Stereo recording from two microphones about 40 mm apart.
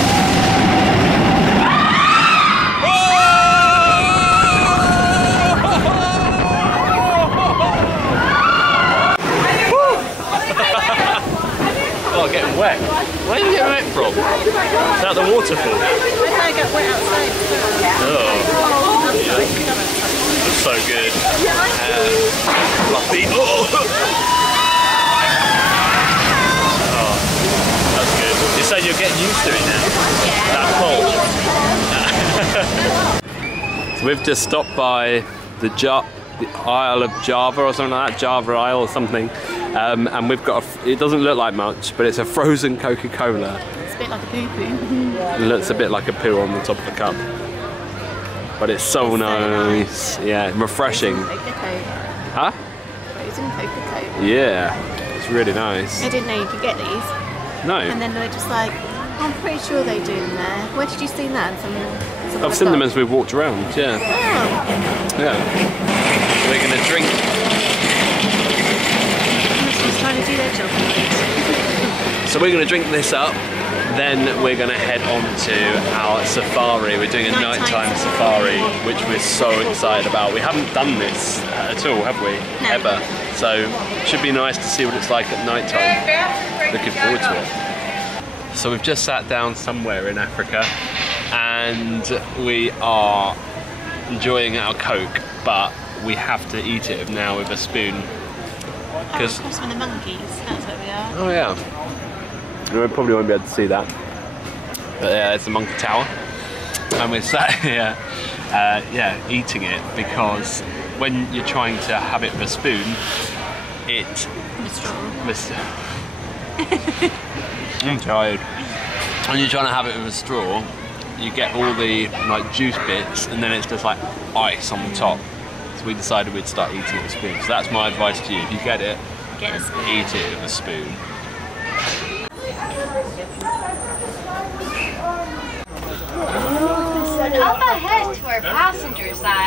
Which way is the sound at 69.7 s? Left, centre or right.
Centre.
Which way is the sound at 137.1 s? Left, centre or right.
Left.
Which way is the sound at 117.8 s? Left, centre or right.
Centre.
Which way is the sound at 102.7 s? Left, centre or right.
Right.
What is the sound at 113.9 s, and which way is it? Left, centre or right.
Speech, centre.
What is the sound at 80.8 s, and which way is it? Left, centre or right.
Speech, centre.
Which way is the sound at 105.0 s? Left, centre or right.
Right.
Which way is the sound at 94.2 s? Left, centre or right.
Left.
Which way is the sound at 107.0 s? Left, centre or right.
Centre.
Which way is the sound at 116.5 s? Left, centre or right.
Centre.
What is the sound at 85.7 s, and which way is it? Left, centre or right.
Speech, centre.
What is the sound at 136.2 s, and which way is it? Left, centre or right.
Roaring cats, centre.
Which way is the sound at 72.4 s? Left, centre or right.
Centre.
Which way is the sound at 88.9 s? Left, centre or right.
Centre.